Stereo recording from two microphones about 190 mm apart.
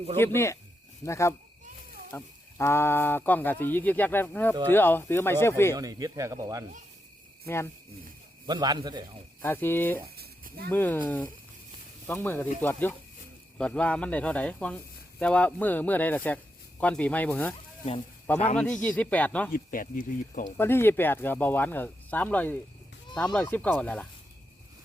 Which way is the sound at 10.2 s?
55° right (ahead or behind).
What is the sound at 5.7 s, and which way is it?
Speech, 20° right (ahead or behind).